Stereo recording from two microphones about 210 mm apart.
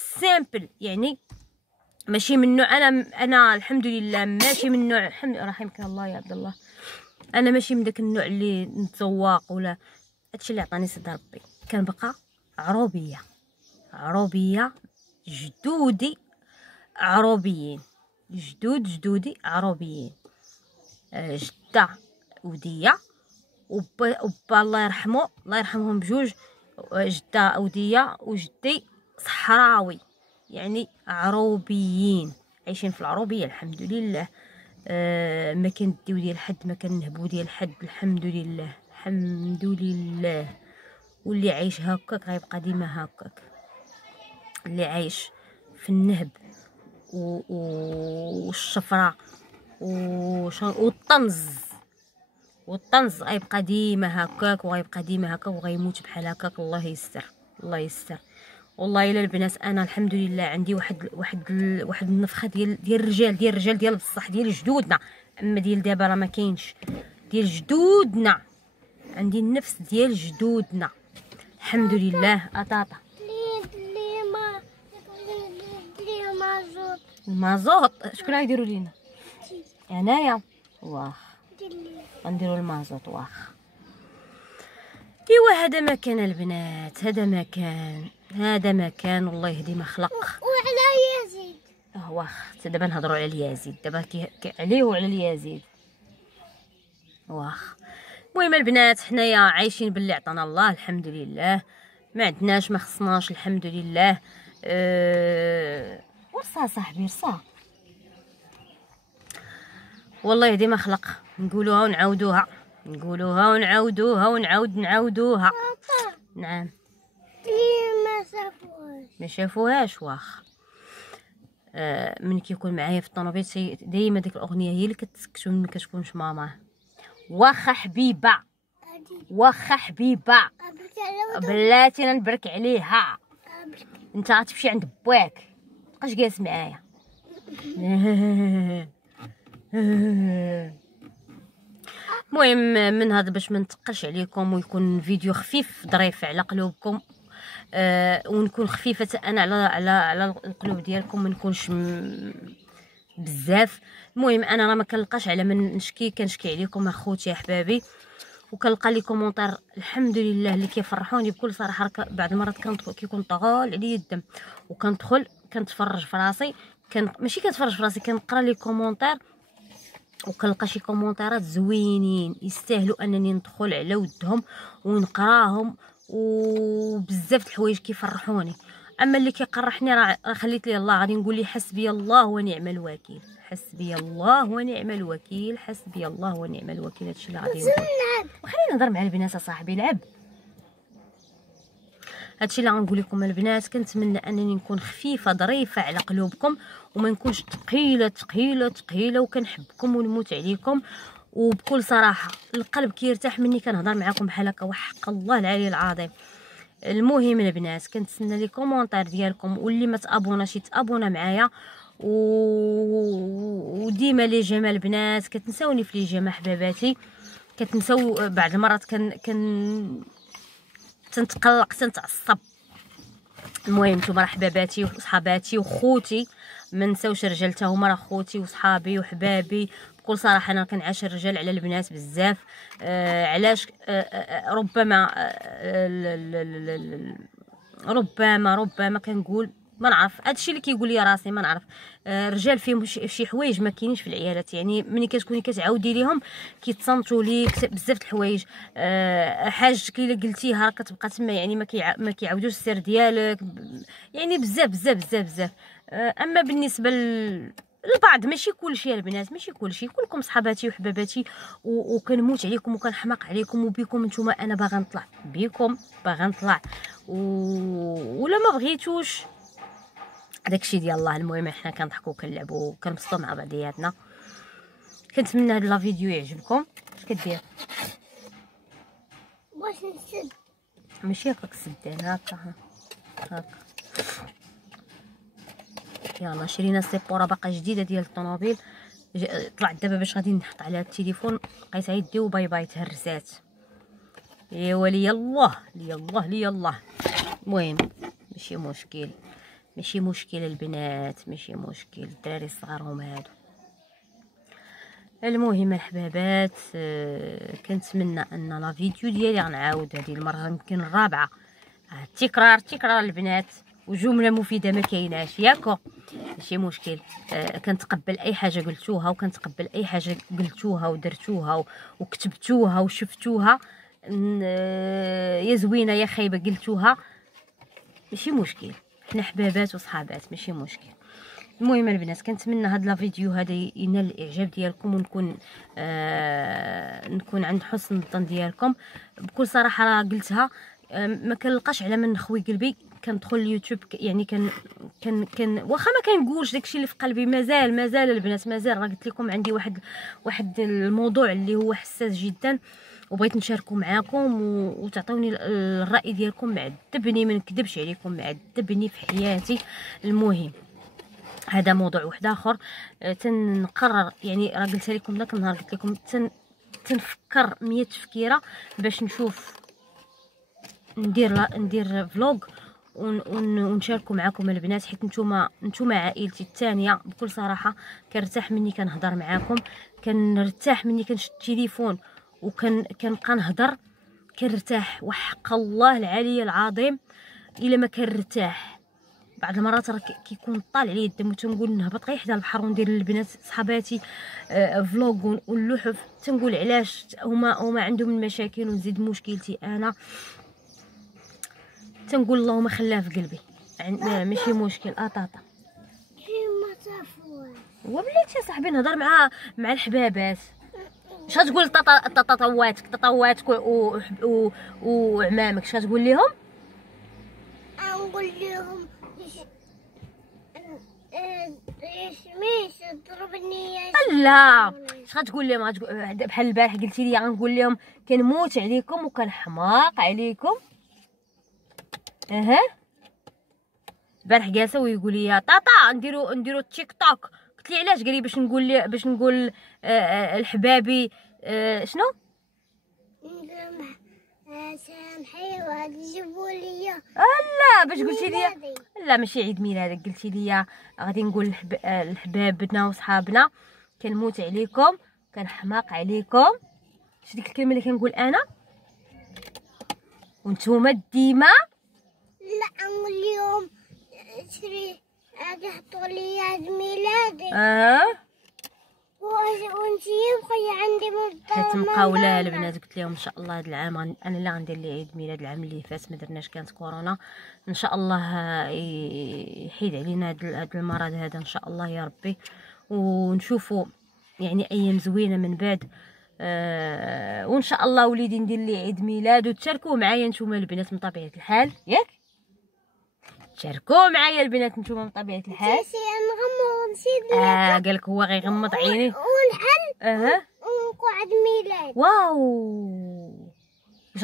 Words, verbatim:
سامبل، يعني ماشي من نوع انا انا الحمد لله ماشي من نوع الحمد رحمك الله يا عبد الله، انا ماشي من داك النوع اللي نتذوق ولا هادشي اللي عطاني سيدي ربي. كنبقى عروبيه عروبيه جدودي عروبيين، جدود جدودي عروبيين، جده وديه وبا وبا الله يرحمه الله يرحمهم بجوج، جده وديه وجدي صحراوي، يعني عروبيين عايشين في العروبيه الحمد لله. آه ما كنديو ديال حد، ما كنهبو ديال حد الحمد لله الحمد لله. واللي عايش هكاك غيبقى ديما هكاك، اللي عايش في النهب والشفره والطنز والطنز غيبقى ديما هكاك وغيبقى ديما هكاك وغيموت بحال هكاك. الله يستر الله يستر. والله الا البنات انا الحمد لله عندي واحد واحد واحد النفخه ديال ديال الرجال ديال الرجال ديال بصح ديال جدودنا، اما ديال دابا راه ما كاينش، ديال جدودنا عندي النفس ديال جدودنا الحمد لله. اطاطا المازوط شكون غيديروا لينا انايا؟ واخ غنديروا المازوط واخ. ايوا هذا ما كان البنات، هذا ما كان هذا ما كان والله يهدي ما خلق. وعلى يزيد اه واخ دابا نهضروا على اليزيد، دابا كي عليه وعلى اليزيد واخ. المهم البنات حنايا عايشين باللي عطانا الله الحمد لله، ما عندناش ما خصناش الحمد لله. أه... ورصا صاحبي رصا والله يهدي ما خلق. نقولوها ونعاودوها نقولوها ونعاودوها ونعاود نعاودوها. نعم ما شافوهاش ما شافوهاش واخ. آه من كيكون معايا في الطوموبيل دايما ديك الاغنيه هي اللي كتسكتو من كتكونش ماما. واخا حبيبه واخا حبيبه بلاتي نبرك عليها، انت غتمشي عند باك مابقاش جالس معايا. المهم من هذا باش ما نتقلش عليكم ويكون فيديو خفيف ظريف على قلوبكم، آه ونكون خفيفه انا على على على القلوب ديالكم، ما نكونش بزاف. المهم انا راه ما كنلقاش على من نشكي، كنشكي عليكم اخوتي احبابي، وكنلقى لي كومونتير الحمد لله اللي كيفرحوني بكل صراحه. بعض المرات كندخل كيكون طغال عليا الدم وكندخل كنتفرج في راسي، كان ماشي كنتفرج في راسي كنقرا لي كومونتير وكنلقى شي كومونتيرات زوينين يستاهلوا انني ندخل على ودهم ونقراهم، وبزاف د الحوايج كيفرحوني. اما اللي كيقرحني راه خليت ليه الله، غادي نقول لي حسبي الله ونعم الوكيل، حسبي الله ونعم الوكيل، حسبي الله ونعم الوكيل. هادشي اللي غادي نقول. وخلينا نهضر مع البنات اصاحبي لعب. هادشي اللي غنقول لكم البنات، كنتمنى انني نكون خفيفه ظريفه على قلوبكم وما نكونش ثقيله ثقيله ثقيله، وكنحبكم ونموت عليكم. وبكل صراحه القلب كيرتاح مني كنهضر معكم بحال هكا وحق الله العلي العظيم. المهم البنات كنتسنى لي كومونتير ديالكم، واللي ما تابوناش يتابونا معايا، و... وديما لي جمال البنات كتنساوني في لي جمال حباباتي، كتنساو بعض المرات كن كن تنتقلق تنتعصب. المهم نتوما راه حباباتي وصحاباتي وخوتي، ما نساوش الرجال حتى هما راه خوتي وصحابي وحبابي. بكل صراحه انا كنعاشر الرجال على البنات بزاف. آه علاش آه آه ربما آه ربما ربما كنقول ما نعرف، هادشي اللي كيقول لي راسي ما نعرف. آه الرجال فيهم شي حوايج ما كاينينش في العيالات، يعني ملي كتكوني كتعاودي ليهم كيتصنتوا ليك بزاف د الحوايج. آه حاجتك الا قلتيها راه كتبقى تما، يعني ما كيع... ما كيعاودوش السر ديالك، يعني بزاف بزاف بزاف بزاف. آه اما بالنسبه ل البعض ماشي كلشي البنات، ماشي كلشي، كلكم صحاباتي وحباباتي، وكنموت عليكم وكنحماق عليكم، وبكم نتوما انا باغا نطلع بكم باغا نطلع و... ولا ما بغيتوش داكشي ديال الله. المهم حنا كنضحكوا كنلعبوا كنبسطوا مع بعضياتنا. كنتمنى هاد لا فيديو يعجبكم. اش كدير؟ واش نسد؟ ماشي هكاك سدين، هكا هكا. يلا شرينا سيبوره باقا جديده ديال الطوموبيل، طلعت دابا باش غادي نحط عليها التليفون، لقيتها يدي وباي باي تهرسات. ايوا لي الله لي الله لي الله. المهم ماشي مشكل ماشي مشكل البنات، ماشي مشكل الدراري الصغار هما هادو. المهم الحبابات، كنتمنى ان لا فيديو ديالي غنعاود هذه المره يمكن الرابعه، تكرار تكرار البنات، وجمله مفيده ما كايناش ياكو، ماشي مشكل. آه كنتقبل اي حاجه قلتوها، وكنتقبل اي حاجه قلتوها ودرتوها وكتبتوها وشفتوها، آه يا زوينه يا خايبه قلتوها، ماشي مشكل، حنا حبابات وصحابات، ماشي مشكل. المهم البنات كنتمنى هاد لا فيديو هذا ينال الاعجاب ديالكم، ونكون آه نكون عند حسن الظن ديالكم. بكل صراحه راه قلتها، آه ما كنلقاش على من نخوي قلبي كندخل اليوتيوب، يعني كان كان كان واخا ما كنقولش داكشي اللي في قلبي، مازال مازال البنات مازال. راه قلت لكم عندي واحد واحد الموضوع اللي هو حساس جدا، وبغيت نشاركه معاكم وتعطوني الراي ديالكم. معذبني ما نكذبش عليكم، معذبني في حياتي. المهم هذا موضوع واحد اخر. أه تنقرر، يعني راه قلت لكم داك النهار، قلت لكم تن تنفكر مية تفكيره باش نشوف ندير ندير فلوغ ونشاركوا معكم البنات، حيت نتوما نتوما عائلتي الثانيه. بكل صراحه كنرتاح مني كنهضر معاكم، كنرتاح مني كنشد التليفون وكن كنبقى نهضر، كنرتاح وحق الله العلي العظيم. الا ما كنرتاح بعض المرات راه كيكون طالع عليا الدم، وتنقول نهبط غير حدا البحر وندير للبنات صحاباتي آه فلوغ ونلوحف. تنقول علاش هما هما عندهم المشاكل ونزيد مشكلتي انا، تنقول اللهم خليها في قلبي، ماشي مشكل. اطاطا وبلاتي صاحبي نهضر مع مع الحبابات. اش غتقول طاطاواتك طاطاواتك وعمامك؟ اش غتقول لهم؟ نقول لهم سميت ضربني لا. اش غتقول لهم؟ بحال البارح قلتي لي غنقول لهم كنموت عليكم وكنحماق عليكم. اها البارح جالسه ويقول لي طاطا نديرو نديرو تيك توك. قلت لي علاش؟ قال لي باش نقول لي باش نقول آه الحبابي آه شنو سامحي وغتجيبوا لي. لا باش قلتي لي لا ماشي عيد ميلادك، قلتي لي غادي نقول لحبابنا وصحابنا كنموت عليكم كنحماق عليكم. شتي ديك الكلمه اللي كنقول انا وانتوما ديما؟ لا نقول لهم شري غادي يحطوا لي عيد ميلادي. اه وانتي بقاي عندي حيت مقاوله البنات. قلت لهم ان شاء الله هذا العام انا اللي غندير لي عيد ميلاد. العام اللي فات ما درناش، كانت كورونا. ان شاء الله يحيد علينا هذا المرض هذا ان شاء الله يا ربي، ونشوفوا يعني ايام زوينه من بعد. آه وان شاء الله وليدي ندير لي عيد ميلاد وتشاركوا معايا نتوما البنات من طبيعه الحال، ياك تشاركوا معايا البنات نتوما من طبيعه الحال. نغمض نسيب اه قالك هو غيغمض عينيه ونحل. اها ونقعد ميلاد. واو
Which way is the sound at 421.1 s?
45° right (ahead or behind).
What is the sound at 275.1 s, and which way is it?
Speech, centre (ahead or behind).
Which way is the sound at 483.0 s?
15° left (ahead or behind).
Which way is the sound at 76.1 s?
30° right (ahead or behind).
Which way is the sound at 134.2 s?
10° right (ahead or behind).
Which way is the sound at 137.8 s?
5° right (ahead or behind).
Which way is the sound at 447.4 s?
10° right (ahead or behind).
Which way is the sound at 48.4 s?
Centre (ahead or behind).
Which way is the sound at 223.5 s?
Centre (ahead or behind).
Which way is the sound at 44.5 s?
Centre (ahead or behind).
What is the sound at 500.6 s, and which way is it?
Child singing, 45° right (ahead or behind).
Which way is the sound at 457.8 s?
5° right (ahead or behind).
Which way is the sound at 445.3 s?
45° right (ahead or behind).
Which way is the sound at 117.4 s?
45° right (ahead or behind).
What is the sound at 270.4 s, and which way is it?
A woman's voice, centre (ahead or behind).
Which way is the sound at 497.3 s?
5° right (ahead or behind).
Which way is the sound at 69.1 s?
Centre (ahead or behind).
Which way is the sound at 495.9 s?
45° right (ahead or behind).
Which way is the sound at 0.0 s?
Centre (ahead or behind).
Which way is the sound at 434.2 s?
5° right (ahead or behind).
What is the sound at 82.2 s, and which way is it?
Speech, 20° left (ahead or behind).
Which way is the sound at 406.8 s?
40° right (ahead or behind).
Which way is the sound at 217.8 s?
Centre (ahead or behind).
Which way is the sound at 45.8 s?
Centre (ahead or behind).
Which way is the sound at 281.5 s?
5° right (ahead or behind).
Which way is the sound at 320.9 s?
5° right (ahead or behind).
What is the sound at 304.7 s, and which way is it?
Speech, 5° right (ahead or behind).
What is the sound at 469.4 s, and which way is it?
Child singing, 40° right (ahead or behind).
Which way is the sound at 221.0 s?
Centre (ahead or behind).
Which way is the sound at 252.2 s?
5° right (ahead or behind).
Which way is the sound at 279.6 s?
45° right (ahead or behind).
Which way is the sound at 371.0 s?
Centre (ahead or behind).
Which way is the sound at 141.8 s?
5° right (ahead or behind).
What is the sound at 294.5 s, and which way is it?
Speech, centre (ahead or behind).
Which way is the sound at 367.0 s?
5° right (ahead or behind).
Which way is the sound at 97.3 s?
Centre (ahead or behind).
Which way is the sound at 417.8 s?
45° right (ahead or behind).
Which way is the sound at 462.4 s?
45° right (ahead or behind).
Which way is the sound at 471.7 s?
5° right (ahead or behind).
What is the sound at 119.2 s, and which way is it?
A woman's voice, 5° right (ahead or behind).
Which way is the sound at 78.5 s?
20° left (ahead or behind).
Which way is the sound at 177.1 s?
Centre (ahead or behind).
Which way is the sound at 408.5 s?
5° right (ahead or behind).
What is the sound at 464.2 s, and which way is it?
A child's voice, 45° right (ahead or behind).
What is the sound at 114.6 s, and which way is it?
Speech, 5° right (ahead or behind).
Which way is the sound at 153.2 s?
Centre (ahead or behind).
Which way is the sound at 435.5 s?
5° right (ahead or behind).